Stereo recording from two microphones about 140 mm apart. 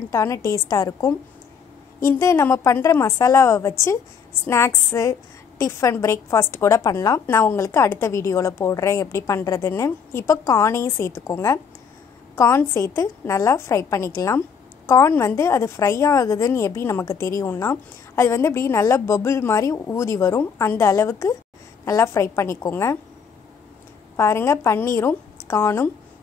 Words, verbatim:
டிஃப்ரெண்ட்டான டேஸ்ட்டாக இருக்கும். இந்த நம்ம பண்ணுற மசாலாவை வச்சு ஸ்நாக்ஸு, டிஃபன், பிரேக்ஃபாஸ்ட் கூட பண்ணலாம். நான் உங்களுக்கு அடுத்த வீடியோவில் போடுறேன் எப்படி பண்ணுறதுன்னு. இப்போ கார்னையும் சேர்த்துக்கோங்க. கார்ன் சேர்த்து நல்லா ஃப்ரை பண்ணிக்கலாம். கார்ன் வந்து அது ஃப்ரை ஆகுதுன்னு எப்படி நமக்கு தெரியும்னா, அது வந்து இப்படி நல்லா பபுள் மாதிரி ஊதி வரும். அந்த அளவுக்கு நல்லா ஃப்ரை பண்ணிக்கோங்க. பாருங்கள், பன்னீரும் கார்னும்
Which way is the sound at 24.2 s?
20° left (ahead or behind).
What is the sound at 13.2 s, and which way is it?
A woman's voice, 20° left (ahead or behind).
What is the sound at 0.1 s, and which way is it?
A woman's voice, 20° left (ahead or behind).